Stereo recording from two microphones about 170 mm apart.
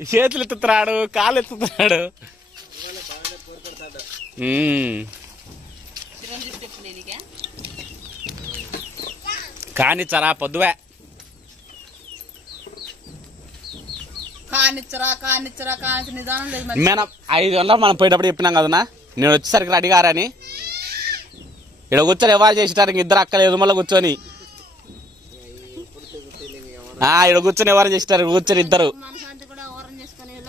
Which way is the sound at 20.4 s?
70° right (ahead or behind).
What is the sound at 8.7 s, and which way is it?
Chicken, 55° left (ahead or behind).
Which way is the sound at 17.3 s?
35° right (ahead or behind).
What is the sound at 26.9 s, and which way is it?
A man's voice, 20° right (ahead or behind).